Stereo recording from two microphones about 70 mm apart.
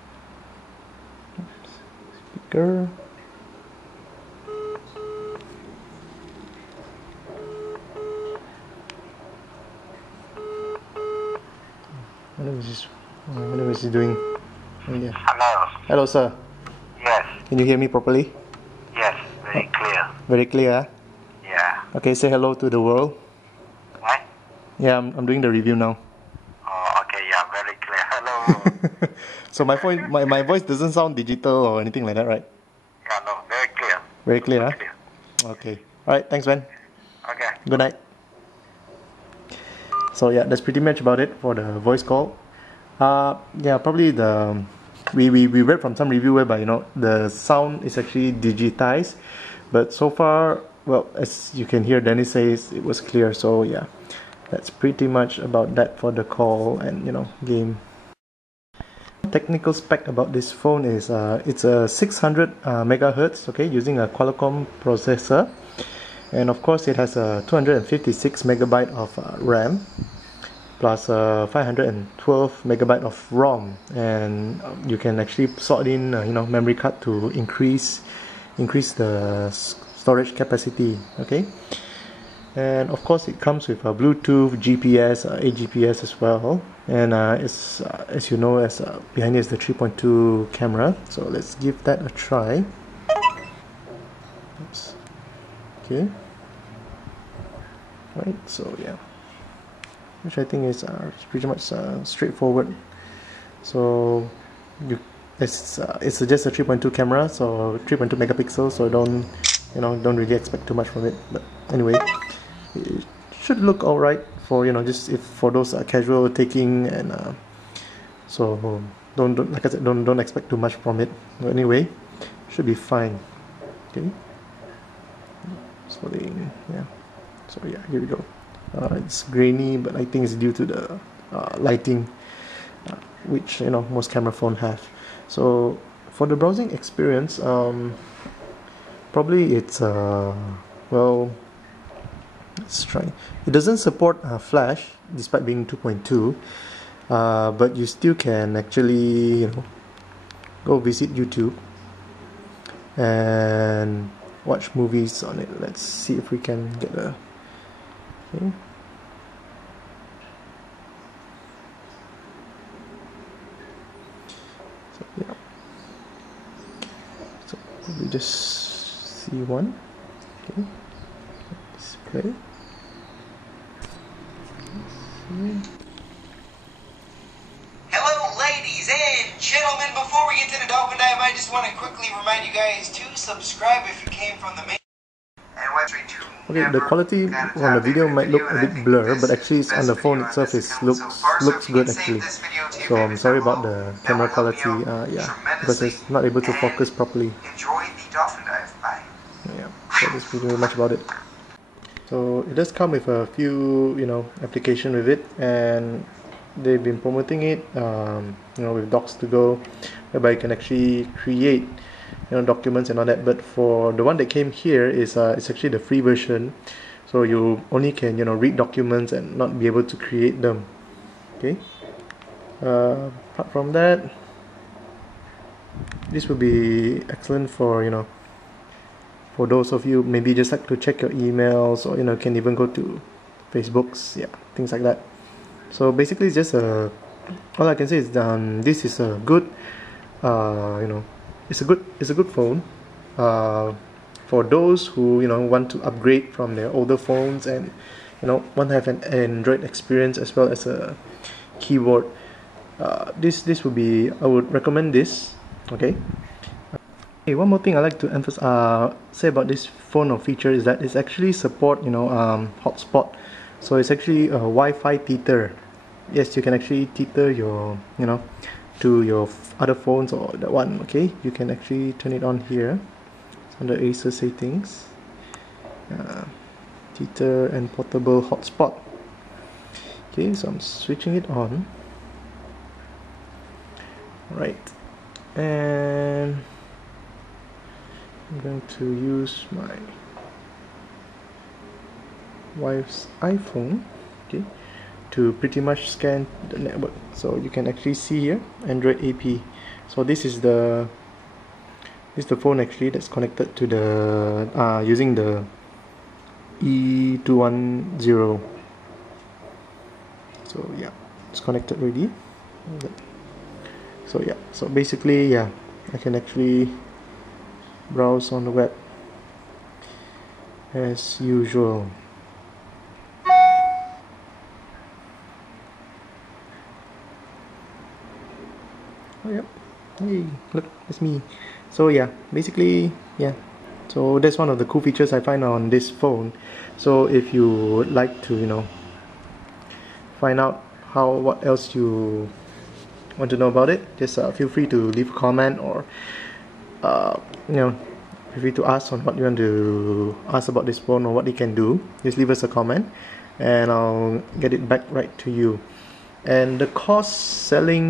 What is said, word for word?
Speaker. I wonder what he's, I wonder what he's doing. Oh, yeah. Hello. Hello, sir. Yes. Can you hear me properly? Yes, very clear. Very clear, huh? Yeah. Okay, say hello to the world. What? Yeah, I'm, I'm doing the review now. Oh, okay, yeah, very clear. Hello. So my voice, my, my voice doesn't sound digital or anything like that, right? Yeah, no, very clear. Very clear, very huh? Clear. Okay. Alright, thanks, man. Okay. Good night. So yeah, that's pretty much about it for the voice call. Uh, yeah, probably the we, we, we read from some review whereby, you know, the sound is actually digitized, but so far, well, as you can hear Dennis says, it was clear. So yeah, that's pretty much about that for the call and, you know, game. Technical spec about this phone is uh, it's a six hundred uh, megahertz, okay, using a Qualcomm processor, and of course it has a two hundred fifty-six megabyte of uh, RAM plus uh, five hundred twelve megabyte of ROM, and you can actually slot in uh, you know, memory card to increase increase the storage capacity, okay. And of course it comes with a Bluetooth, G P S, uh, A G P S as well, and uh, it's uh, as you know, as uh, behind it is the three point two camera. So let's give that a try. Oops. Okay. Right. So yeah, which I think is uh, pretty much uh, straightforward. So you, it's uh, it's just a three point two camera, so three point two megapixels. So don't you know don't really expect too much from it. But anyway, it should look alright for, you know, just if for those uh, casual taking, and uh, so don't, don't like I said, don't don't expect too much from it. But anyway, should be fine. Okay. So the, yeah. So yeah, here we go. Uh, it's grainy, but I think it's due to the uh, lighting, uh, which, you know, most camera phones have. So for the browsing experience, um, probably it's uh, well, let's try. It doesn't support uh, Flash despite being two point two, uh, but you still can actually, you know, go visit YouTube and watch movies on it. Let's see if we can get a. Okay. So yeah. So we just see one. Okay. Let's play. Hello, ladies and gentlemen. Before we get to the Dolphin Dive, I just want to quickly remind you guys to subscribe if you came from the main. Okay, the quality on the video might look a bit blurred, but actually it's on the phone itself it looks looks good actually. So I'm sorry about the camera quality, uh, yeah, because it's not able to focus properly. Yeah, so this video much about it. So it does come with a few, you know, application with it, and they've been promoting it, um, you know, with Docs to Go, whereby you can actually create, you know, documents and all that. But for the one that came here is uh, it's actually the free version, so you only can, you know, read documents and not be able to create them. Okay. Uh, apart from that, this would be excellent for, you know, for those of you maybe just like to check your emails, or you know, can even go to Facebooks, yeah, things like that. So basically, it's just a, all I can say is um, this is a good, uh, you know, it's a good, it's a good phone. Uh, for those who, you know, want to upgrade from their older phones and, you know, want to have an Android experience as well as a keyboard. Uh, this this would be, I would recommend this. Okay. Okay, one more thing I like to emphasize, uh, say about this phone or feature is that it's actually support, you know, um, hotspot. So it's actually a Wi-Fi tether. Yes, you can actually tether your, you know, to your other phones or that one. Okay, you can actually turn it on here. It's under Acer settings. Uh, tether and portable hotspot. Okay, so I'm switching it on. Right, and I'm going to use my wife's iPhone, okay, to pretty much scan the network. So you can actually see here Android A P. So this is the this is the phone actually that's connected to the uh, using the E two one zero. So yeah, it's connected already. So yeah, so basically, yeah, I can actually browse on the web as usual. Oh yep, hey, look, that's me. So yeah, basically, yeah, so that's one of the cool features I find on this phone. So if you would like to, you know, find out how, what else you want to know about it, just uh, feel free to leave a comment, or uh, you know, feel free to ask on what you want to ask about this phone or what it can do. Just leave us a comment and I'll get it back right to you. And the cost selling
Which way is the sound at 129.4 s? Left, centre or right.
Left.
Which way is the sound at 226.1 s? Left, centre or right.
Left.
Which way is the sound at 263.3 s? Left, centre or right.
Left.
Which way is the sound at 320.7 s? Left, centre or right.
Left.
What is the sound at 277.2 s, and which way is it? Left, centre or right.
Speech, left.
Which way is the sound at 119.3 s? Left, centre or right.
Left.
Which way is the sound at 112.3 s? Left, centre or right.
Left.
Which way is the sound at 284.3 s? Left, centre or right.
Left.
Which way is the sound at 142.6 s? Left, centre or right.
Left.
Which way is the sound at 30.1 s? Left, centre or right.
Left.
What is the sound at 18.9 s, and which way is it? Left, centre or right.
Telephone, centre.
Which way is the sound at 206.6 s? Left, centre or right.
Centre.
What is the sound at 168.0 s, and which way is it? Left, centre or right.
Speech, left.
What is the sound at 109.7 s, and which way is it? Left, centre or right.
Speech, left.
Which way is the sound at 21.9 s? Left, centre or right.
Left.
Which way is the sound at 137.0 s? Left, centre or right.
Left.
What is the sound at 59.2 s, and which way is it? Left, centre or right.
Speech, left.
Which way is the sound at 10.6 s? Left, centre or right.
Centre.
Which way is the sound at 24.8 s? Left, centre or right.
Left.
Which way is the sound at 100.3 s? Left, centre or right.
Left.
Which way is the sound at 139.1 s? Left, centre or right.
Left.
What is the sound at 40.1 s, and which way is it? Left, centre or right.
A man's voice, left.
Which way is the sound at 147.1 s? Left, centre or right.
Left.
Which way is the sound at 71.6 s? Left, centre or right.
Left.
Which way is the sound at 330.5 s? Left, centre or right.
Left.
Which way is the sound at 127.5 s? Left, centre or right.
Left.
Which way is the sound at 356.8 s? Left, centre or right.
Left.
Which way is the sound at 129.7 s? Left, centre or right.
Left.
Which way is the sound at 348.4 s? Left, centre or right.
Left.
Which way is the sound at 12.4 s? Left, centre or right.
Centre.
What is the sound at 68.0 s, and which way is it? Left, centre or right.
Speech, left.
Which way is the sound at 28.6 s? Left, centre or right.
Left.